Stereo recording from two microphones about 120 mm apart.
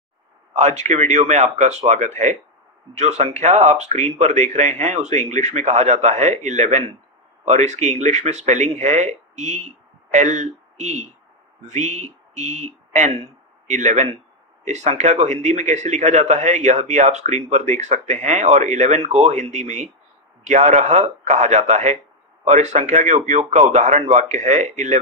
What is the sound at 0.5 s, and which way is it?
A man's voice, 70° right (ahead or behind).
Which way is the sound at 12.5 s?
80° right.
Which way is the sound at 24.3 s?
90° right.